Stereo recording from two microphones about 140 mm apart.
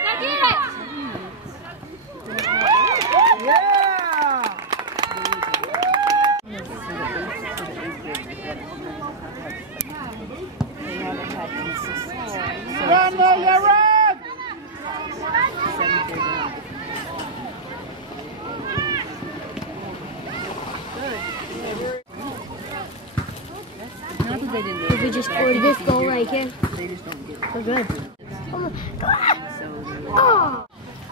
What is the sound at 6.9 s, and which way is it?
Chatter, 15° right (ahead or behind).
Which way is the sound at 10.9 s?
20° right (ahead or behind).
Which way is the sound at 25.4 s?
40° left (ahead or behind).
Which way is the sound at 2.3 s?
25° right (ahead or behind).